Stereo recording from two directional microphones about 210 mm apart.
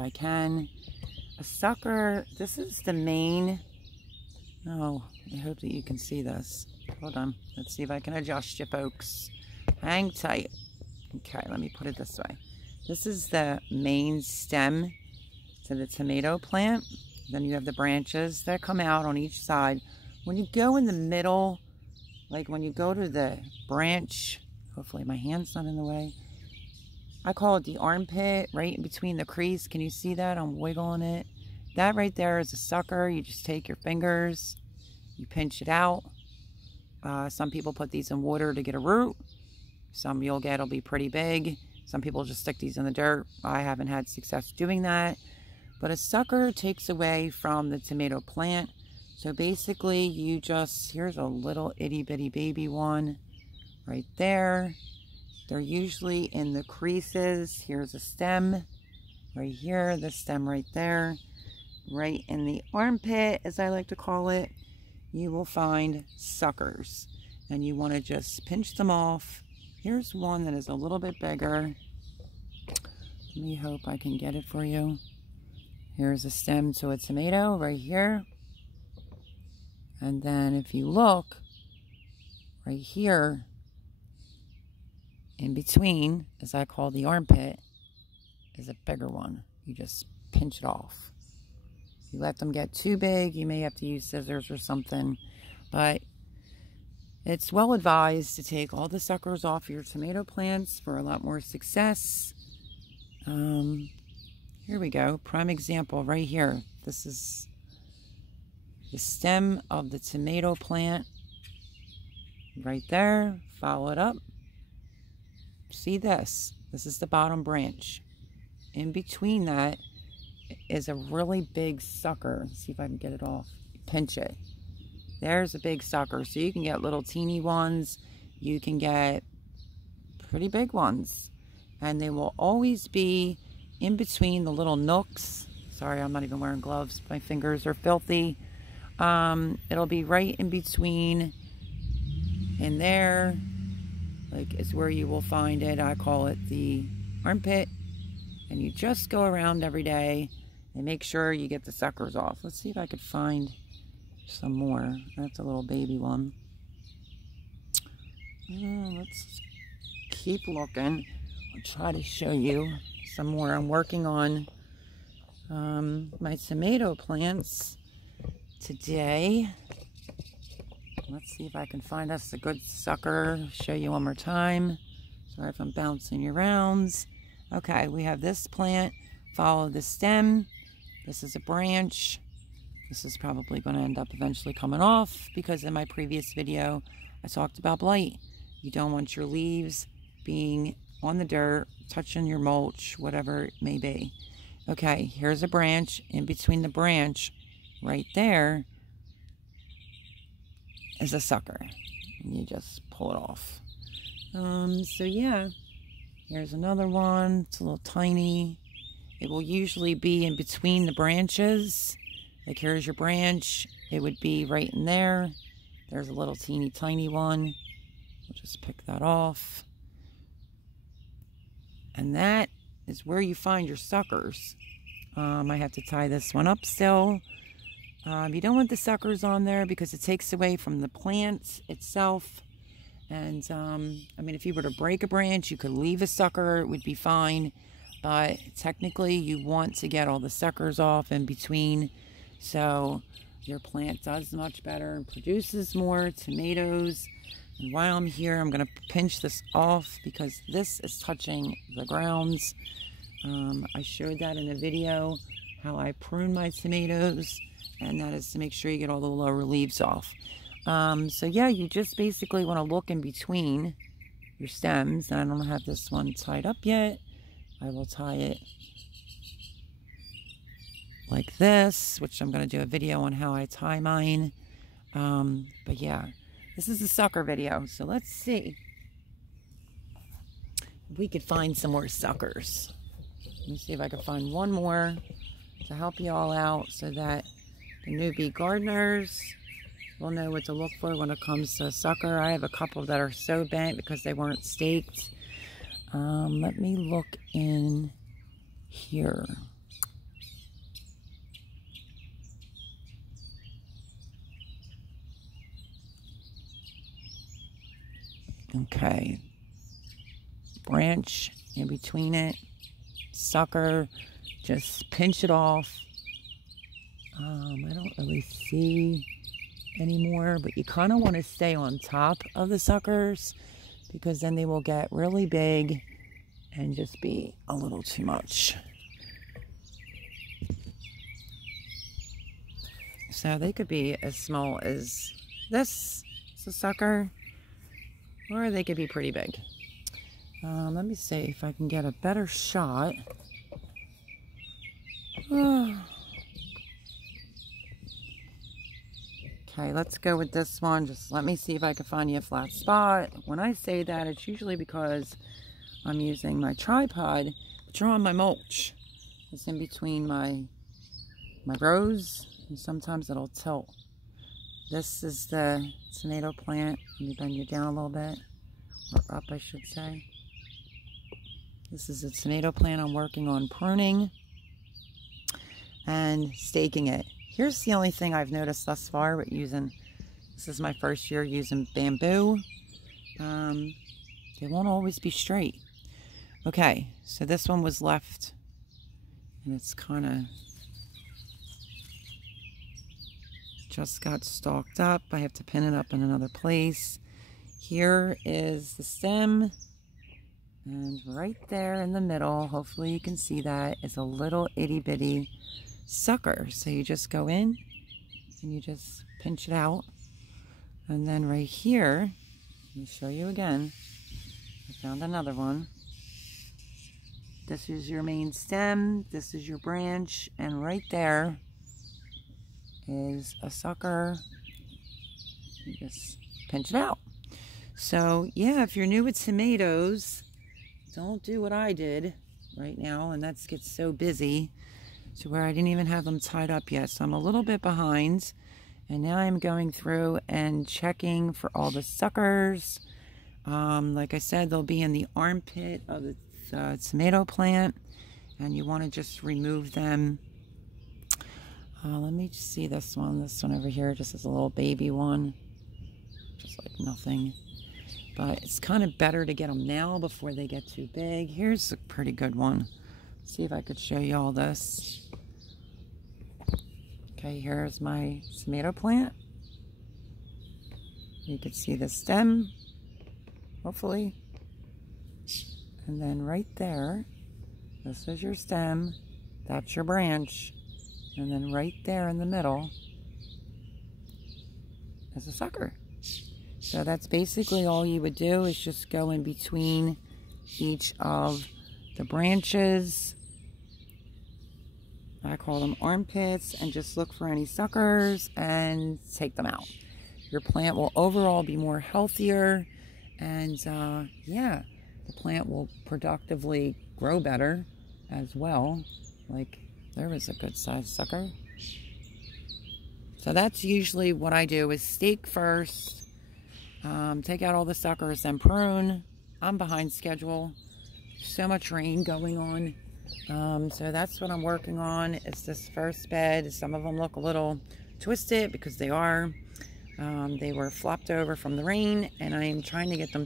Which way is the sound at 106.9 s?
15° right (ahead or behind).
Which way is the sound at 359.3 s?
20° right (ahead or behind).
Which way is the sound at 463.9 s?
40° right (ahead or behind).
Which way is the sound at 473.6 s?
15° left (ahead or behind).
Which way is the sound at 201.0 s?
35° right (ahead or behind).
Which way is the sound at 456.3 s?
20° right (ahead or behind).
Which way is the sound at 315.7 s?
45° left (ahead or behind).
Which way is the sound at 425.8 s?
5° right (ahead or behind).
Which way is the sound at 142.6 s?
35° left (ahead or behind).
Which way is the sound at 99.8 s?
15° left (ahead or behind).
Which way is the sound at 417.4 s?
5° right (ahead or behind).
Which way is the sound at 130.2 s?
25° right (ahead or behind).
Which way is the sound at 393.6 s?
40° right (ahead or behind).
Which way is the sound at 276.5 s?
30° left (ahead or behind).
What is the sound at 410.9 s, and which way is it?
Speech, 35° right (ahead or behind).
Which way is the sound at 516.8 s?
40° left (ahead or behind).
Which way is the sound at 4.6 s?
Centre (ahead or behind).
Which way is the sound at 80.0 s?
25° left (ahead or behind).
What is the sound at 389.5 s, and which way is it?
Speech, 40° right (ahead or behind).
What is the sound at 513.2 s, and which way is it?
Speech, 30° left (ahead or behind).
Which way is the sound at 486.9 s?
15° left (ahead or behind).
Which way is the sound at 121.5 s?
25° left (ahead or behind).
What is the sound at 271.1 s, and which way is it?
Speech, 50° right (ahead or behind).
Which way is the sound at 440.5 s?
5° right (ahead or behind).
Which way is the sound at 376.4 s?
20° right (ahead or behind).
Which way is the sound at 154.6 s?
15° right (ahead or behind).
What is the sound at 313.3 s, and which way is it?
Speech, 25° right (ahead or behind).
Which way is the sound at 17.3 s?
15° right (ahead or behind).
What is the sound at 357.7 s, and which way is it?
Speech, 40° right (ahead or behind).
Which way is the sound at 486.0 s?
30° right (ahead or behind).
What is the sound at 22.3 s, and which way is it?
Speech, 20° right (ahead or behind).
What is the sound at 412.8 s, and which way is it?
Speech, 20° right (ahead or behind).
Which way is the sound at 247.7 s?
30° right (ahead or behind).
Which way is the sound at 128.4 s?
30° right (ahead or behind).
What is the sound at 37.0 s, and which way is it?
A woman's voice, centre (ahead or behind).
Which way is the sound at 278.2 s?
45° right (ahead or behind).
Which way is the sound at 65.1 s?
30° right (ahead or behind).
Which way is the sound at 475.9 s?
15° left (ahead or behind).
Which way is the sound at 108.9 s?
30° right (ahead or behind).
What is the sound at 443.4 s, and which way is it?
Speech, 25° right (ahead or behind).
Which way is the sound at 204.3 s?
50° right (ahead or behind).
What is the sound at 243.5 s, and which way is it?
Speech, 30° left (ahead or behind).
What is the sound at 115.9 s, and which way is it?
Speech, 30° right (ahead or behind).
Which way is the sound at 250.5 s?
30° right (ahead or behind).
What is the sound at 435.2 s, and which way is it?
Speech, 40° right (ahead or behind).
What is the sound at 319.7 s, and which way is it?
Speech, 45° right (ahead or behind).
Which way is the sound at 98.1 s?
30° right (ahead or behind).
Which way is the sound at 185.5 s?
40° right (ahead or behind).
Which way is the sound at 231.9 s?
25° right (ahead or behind).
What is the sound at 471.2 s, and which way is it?
Speech, 15° left (ahead or behind).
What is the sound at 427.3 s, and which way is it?
Speech, 35° right (ahead or behind).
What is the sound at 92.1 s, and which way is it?
Speech, 20° left (ahead or behind).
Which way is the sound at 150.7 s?
5° left (ahead or behind).